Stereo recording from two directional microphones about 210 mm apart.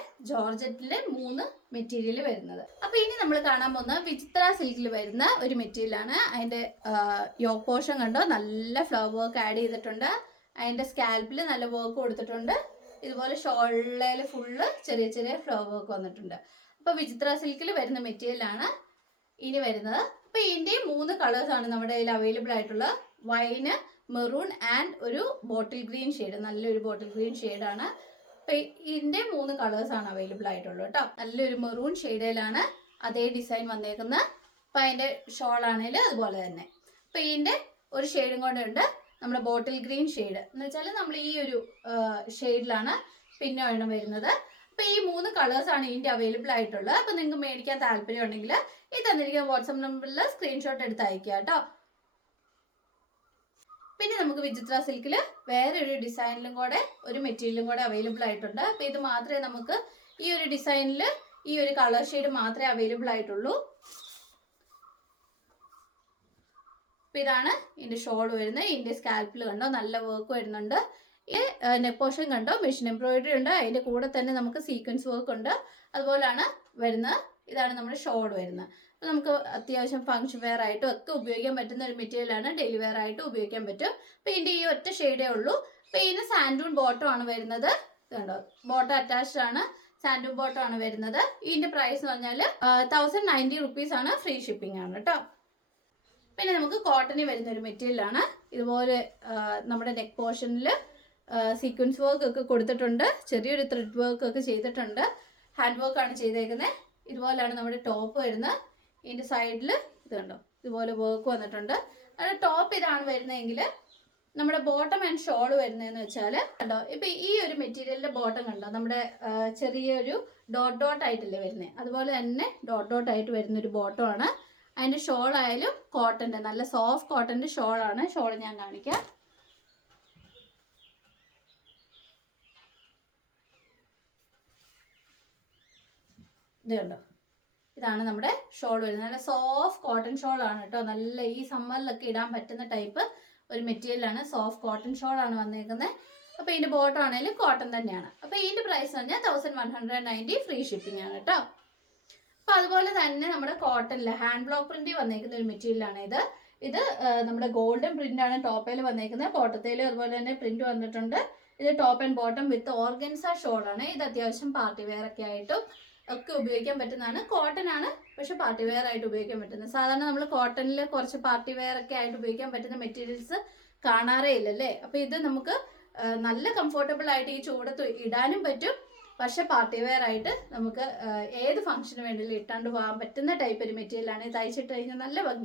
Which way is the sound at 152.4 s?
15° left (ahead or behind).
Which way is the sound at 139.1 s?
15° left (ahead or behind).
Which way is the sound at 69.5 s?
20° left (ahead or behind).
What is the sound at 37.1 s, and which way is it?
Speech, 15° left (ahead or behind).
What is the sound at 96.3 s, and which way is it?
A woman's voice, 15° left (ahead or behind).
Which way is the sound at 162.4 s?
15° left (ahead or behind).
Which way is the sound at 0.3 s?
15° left (ahead or behind).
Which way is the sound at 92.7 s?
20° left (ahead or behind).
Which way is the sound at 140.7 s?
15° left (ahead or behind).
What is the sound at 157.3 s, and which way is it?
Speech, 15° left (ahead or behind).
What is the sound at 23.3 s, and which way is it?
Speech, 15° left (ahead or behind).